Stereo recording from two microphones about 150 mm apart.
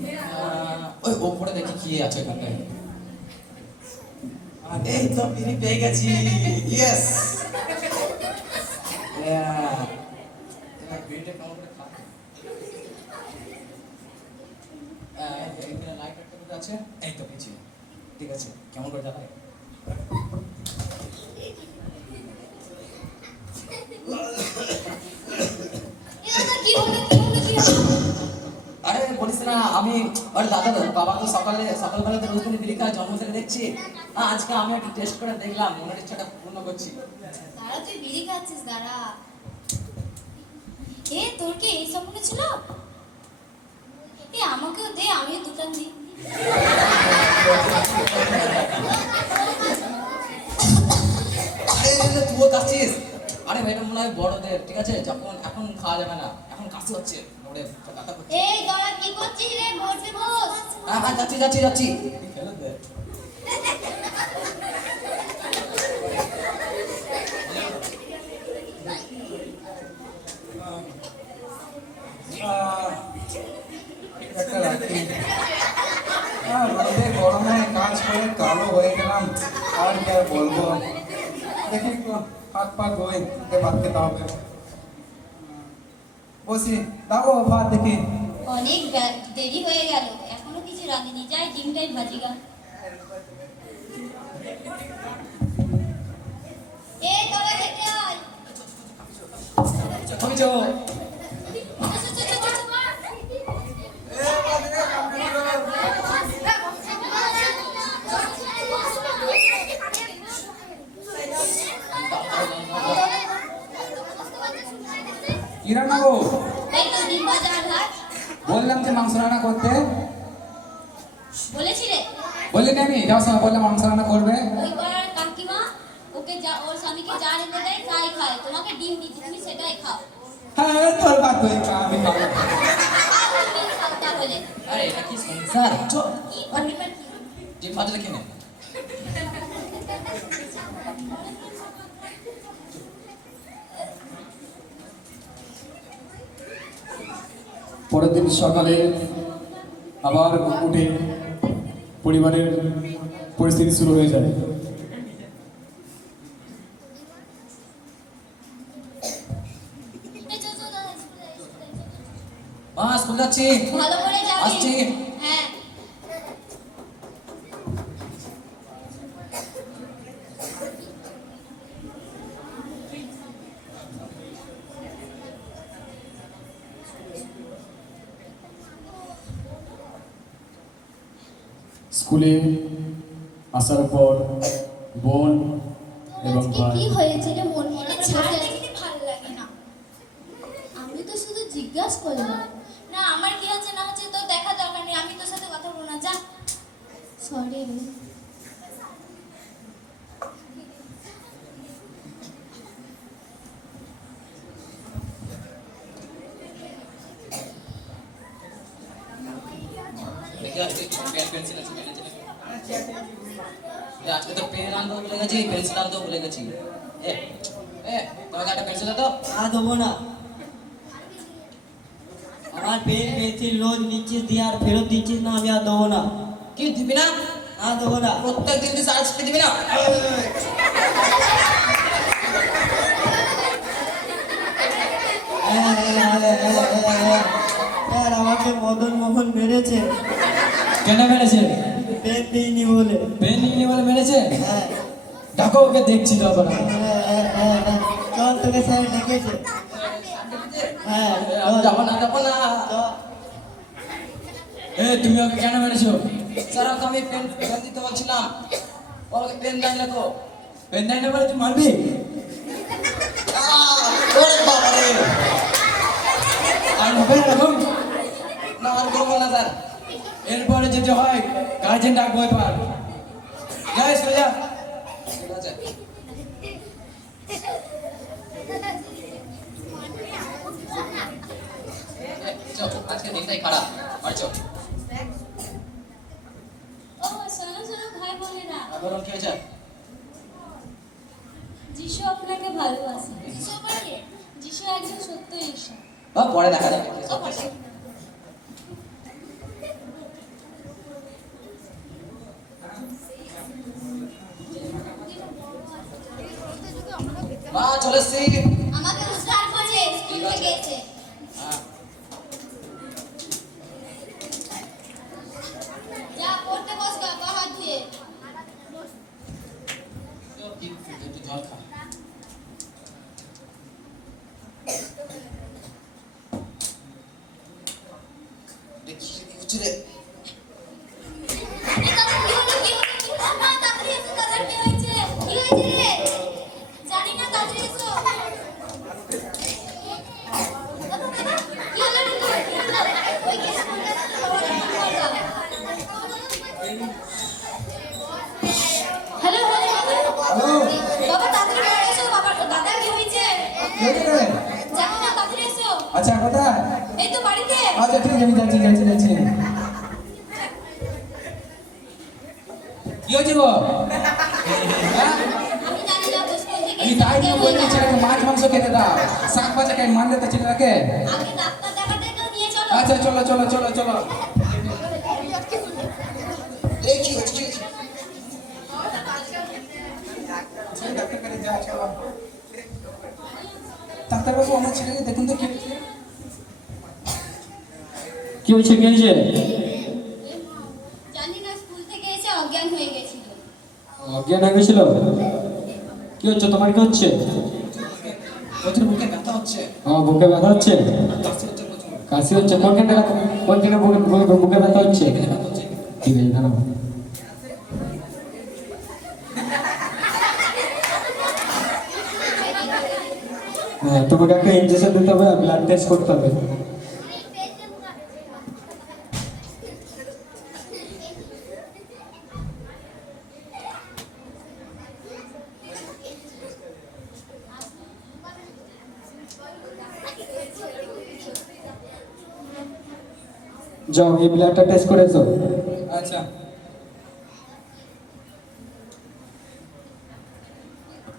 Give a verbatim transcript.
ওই ওপরে দেখি কি আছে এখানে। এই তো বিড়ি পেয়ে গেছি। ইয়েস, বিড়িটা কেমন করে খাবে? এখানে লাইট একটা আছে, এই তো পিছিয়ে। ঠিক আছে, কেমন করে জ্বালায়? আরে বলিস না, আমি ওর দাদা বাবা তো সকালে সকালবেলাতে রোজ দিন বিড়ি খায়, জন্ম থেকে দেখছি। আজকে আমি একটু টেস্ট করে দেখলাম, মনের ইচ্ছাটা পূর্ণ করছি। দাঁড়া, তুই বিড়ি খাচ্ছিস? দাঁড়া। এ তোর কি এই স্বপ্ন ছিল? এ আমাকেও দে, আমিও দুটান দিই। আরে তুইও কাশিস? আরে ভাইটা মনে হয় বড়দের, ঠিক আছে, যখন এখন খাওয়া যাবে না, এখন কাশি হচ্ছে। এই তোরা কি করছিস রে? বসে বস। হ্যাঁ হ্যাঁ, যাচ্ছি যাচ্ছি যাচ্ছি। খেলে দে। গরমে কাজ করে কালো হয়ে গেলাম, আর কি আর বলবো। দেখি একটু হাত পা ধোয়ে ভাত খেতে হবে। বসি, দাও ভাত দেখি। অনেক দেরি হয়ে গেল, এখনো কিছু রাঁধিনি। যাই ডিমটাই ভাজি গা। এই তোরা খেতে আয়। আমি যাও। কি রান্না গো? এই তো ডিম ভাজা আর ভাত। বললাম যে মাংস রান্না করতে। বলেছিলে? বললি না আমি যাওয়ার সময় বললাম মাংস রান্না করবে। ওইবার কাকিমা ওকে যা ওর স্বামীকে যা রেঁধে দেয় তাই খায়, তোমাকে ডিম দিচ্ছি, তুমি সেটাই খাও। হ্যাঁ তোর বাদ তুই খা, আমি খাবো। তাহলে আরে এটা কি সংসার? কি পারমিট কি ডিম ভাজা কেন? পরের দিন সকালে আবার উঠে পরিবারের পরিস্থিতি শুরু হয়ে যায়। মা স্কুল যাচ্ছি। ভালো করে যাবি। আসছি। হ্যাঁ। স্কুলে আসার পর বোন এবং ভাই। কি হয়েছে রে মন? মনে ছাড় দেখতে ভালো লাগে না। আমি তো শুধু জিজ্ঞাসা করলাম। না আমার কি আছে না আছে তো দেখা দরকার নেই, আমি তোর সাথে কথা বলবো না, যা। সরি রে। আজকে তো পেন আনতে ভুলে গেছি, পেন্সিল আনতে ভুলে গেছি। এ তোমাকে একটা পেন্সিল দাও। না দেবো না। আমার পেন পেন্সিল রোজ নিচ্ছিস দিয়ে আর ফেরত দিচ্ছিস না, আমি আর দেবো না। কি দিবি না? না দেবো না। প্রত্যেক দিন তুই আজকে দিবি না? আমাকে মদন মোহন মেরেছে। কেন মেরেছে? পেন দিইনি বলে। পেন দিইনি বলে মেরেছে? হ্যাঁ। ডাকো ওকে, দেখছি তখন। চল, তোকে স্যার ডেকেছে। হ্যাঁ, যাবো না যাবো না। এ তুমি ওকে কেন মেরেছো? স্যার ওকে আমি পেন পেন দিতে বলছিলাম, ওকে পেন দেয় না। তো পেন দেয় না বলে তুই মারবি? ওরে বাবা রে, আর হবে এরকম না, আর করবো না স্যার। এরপরে যেতে হয় গার্জেন ডাকবো। এবার যাই সোজা। ঠিক আছে। আজকে দিনটাই খারাপ। আর চল। ও শোনো শোনো ভাই বোনেরা। বলো কি হয়েছে? যিশু আপনাকে ভালোবাসে। যিশু পারে? যিশু একজন সত্য ঈশ্বর। বা পরে দেখা যাবে। ও পরে। মা চলে এসেছি। আমাকে উদ্ধার করে স্কুল থেকে এসে। হ্যাঁ। যা পড়তে বস গা, পা হাত ধুয়ে। চল কি একটু জল খা। দেখি কি হচ্ছে রে। এটা কি হলো? কি হলো? মা তাড়াতাড়ি এসো, দাদা কি হয়েছে? কি হয়েছে রে? জানি না, তাড়াতাড়ি এসো। কি হলো রে? কি হলো? ওই কেস কোনটা তো বড় কথা। Hello hello hello. বাবা তাড়াতাড়ি এসো। বাবা দাদা কি হয়েছে? কি রে? জানি না, তাড়াতাড়ি এসো। আচ্ছা কোথায়? এই তো বাড়িতে। আচ্ছা ঠিক আছে, আমি যাচ্ছি যাচ্ছি যাচ্ছি। কি হয়েছে গো? আমি জানি না, স্কুল থেকে এই তাই বলে ছেলেকে মাছ মাংস খেতে দাও, শাক ভাজা খাই, মান দিতে ছেলেকে। আগে ডাক্তার দেখাতে তো নিয়ে চলো। আচ্ছা চলো চলো চলো চলো। এই কি হচ্ছে? চল ডাক্তার কাছে যাও, চলো। ডাক্তার বাবু আমার ছেলেকে দেখুন তো কি হয়েছে। কি হয়েছে? কি হয়েছে? জানি না, স্কুল থেকে এসে অজ্ঞান হয়ে গেছিল। অজ্ঞান হয়ে গেছিল? কি হচ্ছে তোমার? কি হচ্ছে? প্রচুর বুকে ব্যথা হচ্ছে। হ্যাঁ বুকে ব্যথা হচ্ছে, কাশি হচ্ছে। কোনখানে কোনখানে বুকে ব্যথা হচ্ছে? ঠিক আছে দাঁড়াও। হ্যাঁ তোমাকে একটা ইনজেকশন দিতে হবে, ব্লাড টেস্ট করতে হবে। যাও এই ব্লাডটা টেস্ট করে এসো। আচ্ছা।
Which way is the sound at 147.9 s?
25° left (ahead or behind).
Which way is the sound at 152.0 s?
25° left (ahead or behind).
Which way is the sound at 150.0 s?
25° left (ahead or behind).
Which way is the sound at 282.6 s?
25° left (ahead or behind).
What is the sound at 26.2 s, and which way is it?
Music, 25° left (ahead or behind).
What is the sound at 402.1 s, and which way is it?
Speech, 30° left (ahead or behind).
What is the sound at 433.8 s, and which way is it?
A man's voice, 30° left (ahead or behind).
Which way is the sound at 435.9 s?
30° left (ahead or behind).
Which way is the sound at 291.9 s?
25° left (ahead or behind).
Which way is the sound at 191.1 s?
25° left (ahead or behind).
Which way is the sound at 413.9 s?
30° left (ahead or behind).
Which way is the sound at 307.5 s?
30° left (ahead or behind).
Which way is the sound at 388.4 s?
30° left (ahead or behind).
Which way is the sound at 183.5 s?
25° left (ahead or behind).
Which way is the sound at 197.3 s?
20° left (ahead or behind).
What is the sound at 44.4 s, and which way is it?
A woman's voice, 25° left (ahead or behind).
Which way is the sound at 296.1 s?
30° left (ahead or behind).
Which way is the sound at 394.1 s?
30° left (ahead or behind).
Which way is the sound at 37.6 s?
25° left (ahead or behind).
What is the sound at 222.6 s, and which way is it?
Speech, 30° left (ahead or behind).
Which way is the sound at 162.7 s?
25° left (ahead or behind).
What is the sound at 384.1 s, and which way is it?
A woman's voice, 30° left (ahead or behind).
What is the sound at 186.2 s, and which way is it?
A woman's voice, 25° left (ahead or behind).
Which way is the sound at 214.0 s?
25° left (ahead or behind).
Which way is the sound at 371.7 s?
30° left (ahead or behind).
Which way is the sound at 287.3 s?
30° left (ahead or behind).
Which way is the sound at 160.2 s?
25° left (ahead or behind).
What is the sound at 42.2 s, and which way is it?
A woman's voice, 25° left (ahead or behind).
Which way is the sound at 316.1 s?
30° left (ahead or behind).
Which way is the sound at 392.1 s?
30° left (ahead or behind).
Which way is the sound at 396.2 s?
30° left (ahead or behind).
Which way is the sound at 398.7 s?
30° left (ahead or behind).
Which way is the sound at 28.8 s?
20° left (ahead or behind).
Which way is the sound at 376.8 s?
30° left (ahead or behind).